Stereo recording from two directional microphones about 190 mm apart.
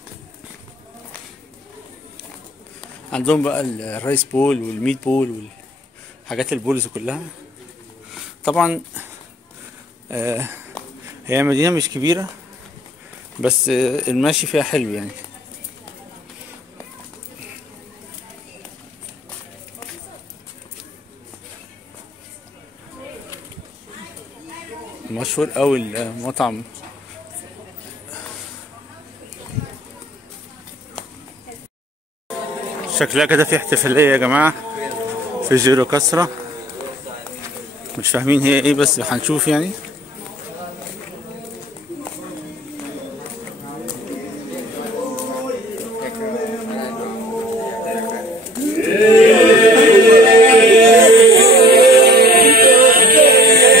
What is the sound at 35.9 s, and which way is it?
A man's voice, 20° right (ahead or behind).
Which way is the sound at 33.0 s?
Centre (ahead or behind).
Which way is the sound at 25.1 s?
Centre (ahead or behind).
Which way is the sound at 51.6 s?
55° right (ahead or behind).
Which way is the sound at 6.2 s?
Centre (ahead or behind).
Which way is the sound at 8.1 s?
Centre (ahead or behind).